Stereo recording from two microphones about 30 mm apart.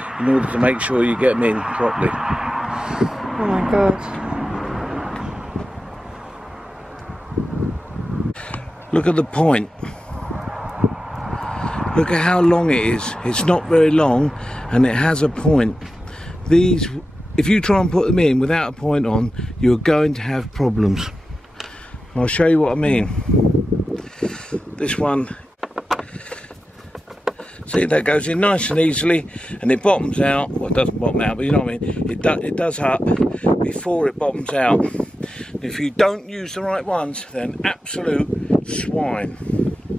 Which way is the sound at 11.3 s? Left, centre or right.
Left.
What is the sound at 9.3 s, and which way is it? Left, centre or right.
Speech, left.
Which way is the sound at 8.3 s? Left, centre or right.
Left.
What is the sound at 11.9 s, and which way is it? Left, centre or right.
Speech, left.